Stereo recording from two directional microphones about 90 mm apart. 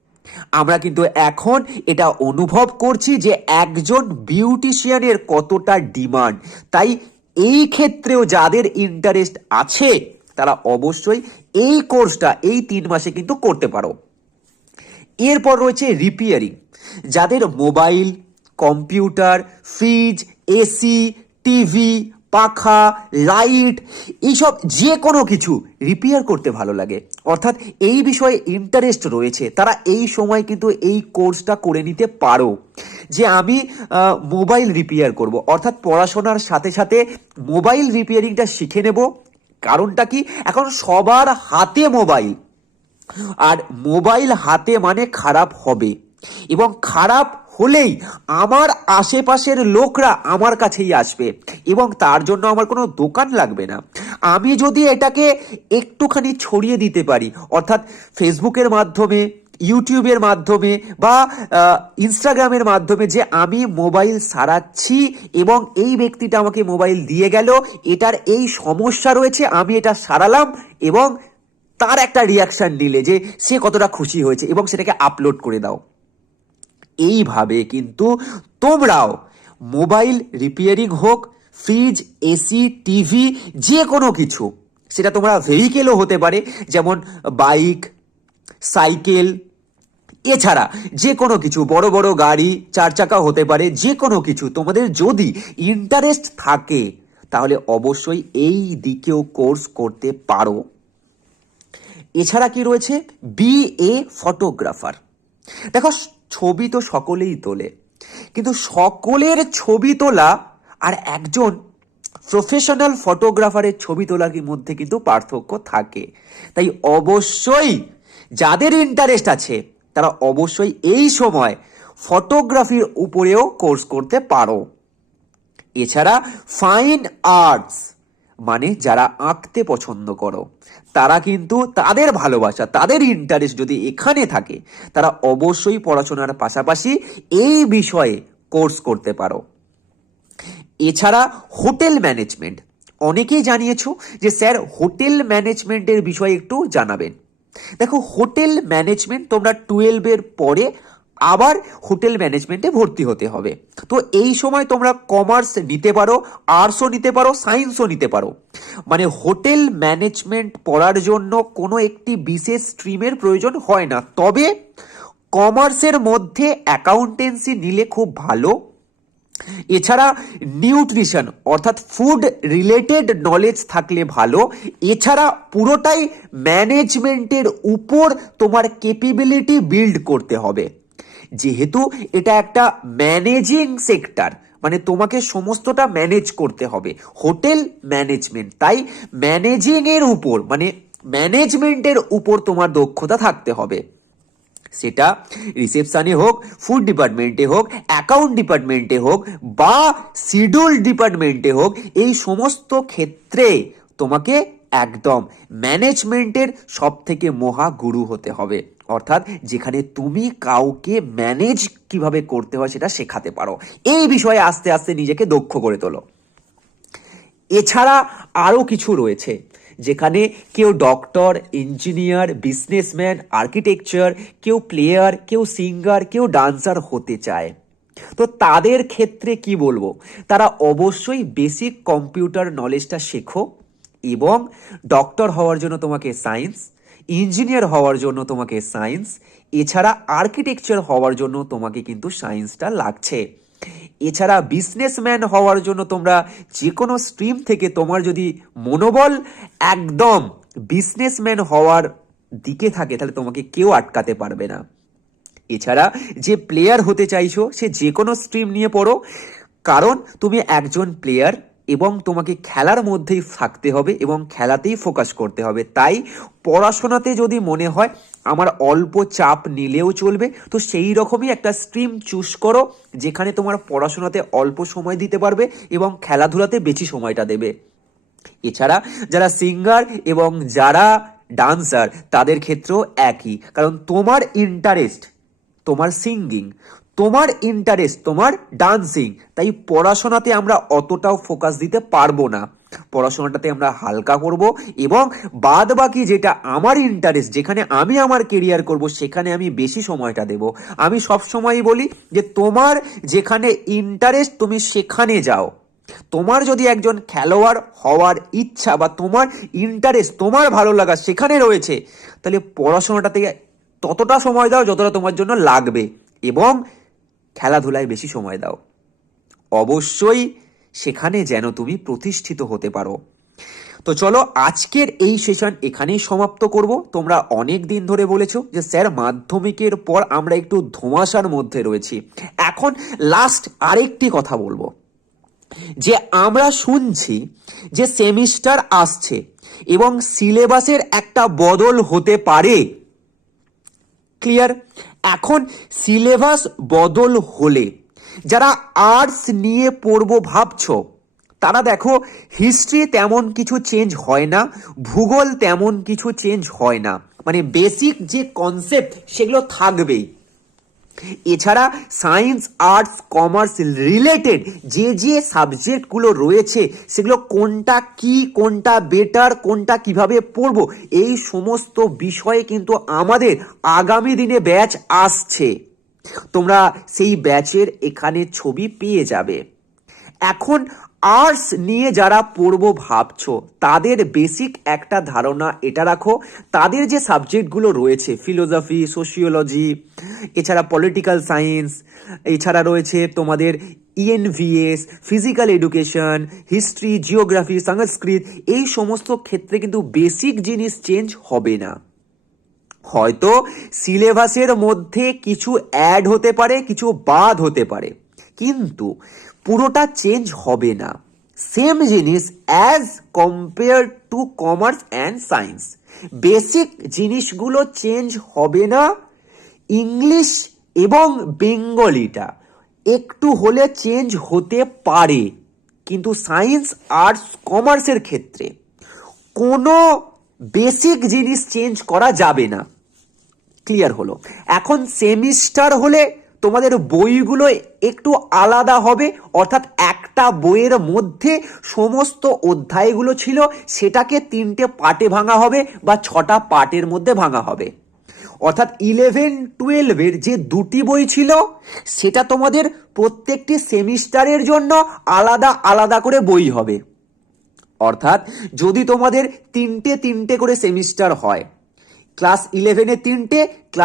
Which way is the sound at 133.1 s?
35° right (ahead or behind).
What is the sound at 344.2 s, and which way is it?
Speech, 50° right (ahead or behind).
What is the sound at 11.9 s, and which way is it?
Speech, 30° right (ahead or behind).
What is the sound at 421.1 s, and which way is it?
A man's voice, 30° right (ahead or behind).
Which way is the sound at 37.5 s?
45° right (ahead or behind).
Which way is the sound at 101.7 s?
60° right (ahead or behind).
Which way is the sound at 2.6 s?
45° right (ahead or behind).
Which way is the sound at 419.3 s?
35° right (ahead or behind).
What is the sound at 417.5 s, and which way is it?
Speech, 30° right (ahead or behind).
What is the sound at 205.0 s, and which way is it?
Speech, 35° right (ahead or behind).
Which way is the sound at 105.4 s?
50° right (ahead or behind).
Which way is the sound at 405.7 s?
35° right (ahead or behind).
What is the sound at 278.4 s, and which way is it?
A woman's voice, 45° right (ahead or behind).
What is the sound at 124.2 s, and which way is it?
Speech, 45° right (ahead or behind).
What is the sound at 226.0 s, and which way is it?
Speech, 25° right (ahead or behind).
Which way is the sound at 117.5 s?
40° right (ahead or behind).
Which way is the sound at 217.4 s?
35° right (ahead or behind).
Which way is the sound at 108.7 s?
75° right (ahead or behind).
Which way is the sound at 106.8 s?
25° right (ahead or behind).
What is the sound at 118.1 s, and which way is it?
A man's voice, 55° right (ahead or behind).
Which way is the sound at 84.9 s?
50° right (ahead or behind).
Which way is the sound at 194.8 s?
50° right (ahead or behind).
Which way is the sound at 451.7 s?
50° right (ahead or behind).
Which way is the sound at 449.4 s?
30° right (ahead or behind).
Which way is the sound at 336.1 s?
55° right (ahead or behind).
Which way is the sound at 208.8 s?
45° right (ahead or behind).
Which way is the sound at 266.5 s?
5° right (ahead or behind).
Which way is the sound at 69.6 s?
35° right (ahead or behind).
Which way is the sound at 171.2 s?
25° right (ahead or behind).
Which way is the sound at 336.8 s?
40° right (ahead or behind).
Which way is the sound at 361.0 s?
40° right (ahead or behind).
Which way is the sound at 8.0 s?
35° right (ahead or behind).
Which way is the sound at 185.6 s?
30° right (ahead or behind).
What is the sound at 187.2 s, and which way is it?
Speech, 50° right (ahead or behind).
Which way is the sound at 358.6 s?
80° right.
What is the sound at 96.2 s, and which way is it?
Speech, 30° right (ahead or behind).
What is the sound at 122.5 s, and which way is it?
Speech, 30° right (ahead or behind).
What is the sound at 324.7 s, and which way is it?
Speech, 50° right (ahead or behind).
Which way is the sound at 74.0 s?
25° right (ahead or behind).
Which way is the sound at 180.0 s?
25° right (ahead or behind).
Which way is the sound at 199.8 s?
55° right (ahead or behind).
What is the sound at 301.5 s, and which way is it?
Speech, 35° right (ahead or behind).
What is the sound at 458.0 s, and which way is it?
Speech, 45° right (ahead or behind).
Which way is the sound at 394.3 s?
25° right (ahead or behind).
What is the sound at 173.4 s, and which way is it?
Speech, 35° right (ahead or behind).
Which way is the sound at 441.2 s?
40° right (ahead or behind).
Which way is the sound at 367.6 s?
50° right (ahead or behind).